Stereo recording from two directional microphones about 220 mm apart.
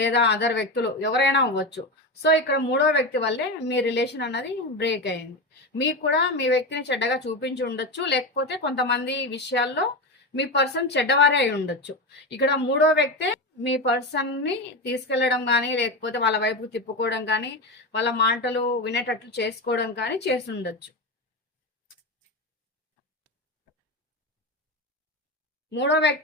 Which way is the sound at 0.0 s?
50° left (ahead or behind).